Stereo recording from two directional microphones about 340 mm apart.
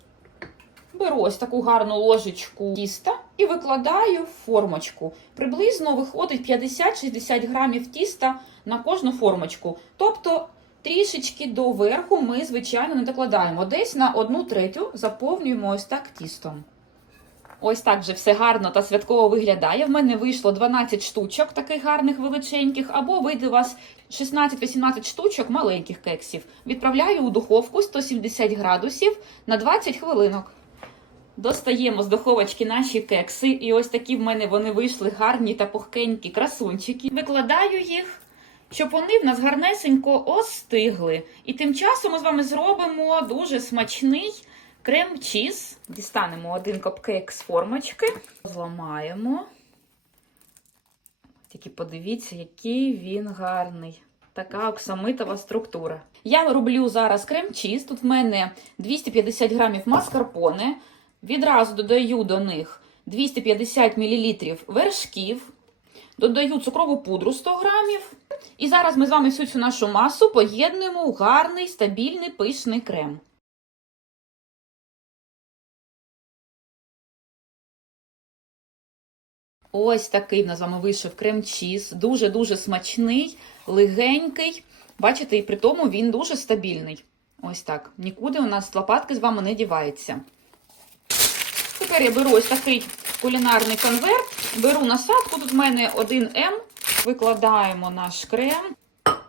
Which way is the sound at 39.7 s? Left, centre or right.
Centre.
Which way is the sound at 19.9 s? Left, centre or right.
Centre.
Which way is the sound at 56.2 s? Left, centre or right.
Centre.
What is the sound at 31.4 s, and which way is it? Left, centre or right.
A woman's voice, centre.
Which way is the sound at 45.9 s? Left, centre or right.
Centre.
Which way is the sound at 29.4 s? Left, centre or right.
Centre.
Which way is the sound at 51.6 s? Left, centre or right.
Centre.